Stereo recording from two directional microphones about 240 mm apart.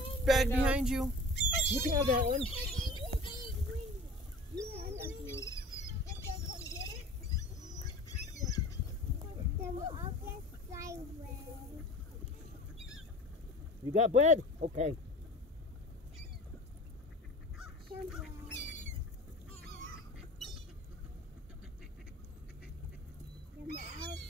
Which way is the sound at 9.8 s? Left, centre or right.
Centre.